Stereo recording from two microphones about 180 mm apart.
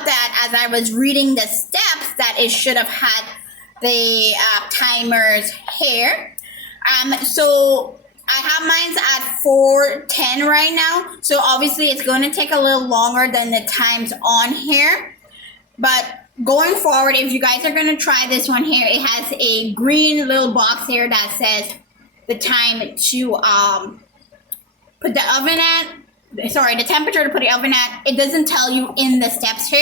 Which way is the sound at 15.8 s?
15° right (ahead or behind).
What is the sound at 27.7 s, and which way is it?
A woman's voice, 25° right (ahead or behind).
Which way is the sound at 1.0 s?
20° right (ahead or behind).